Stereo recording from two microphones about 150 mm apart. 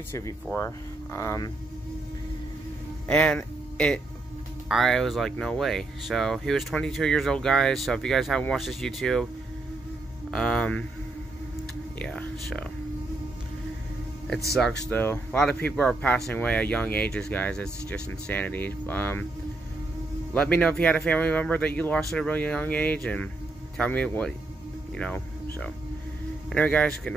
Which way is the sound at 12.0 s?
5° left (ahead or behind).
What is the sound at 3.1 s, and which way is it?
Speech, 5° left (ahead or behind).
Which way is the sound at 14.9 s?
15° left (ahead or behind).